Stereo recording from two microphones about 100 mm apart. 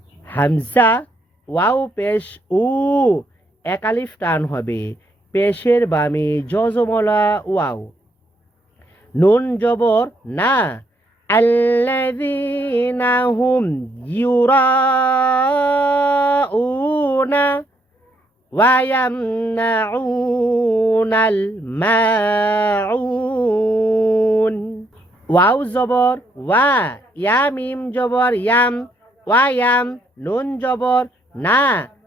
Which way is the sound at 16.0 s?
15° left (ahead or behind).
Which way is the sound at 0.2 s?
20° left (ahead or behind).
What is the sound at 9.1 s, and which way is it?
A woman's voice, 15° left (ahead or behind).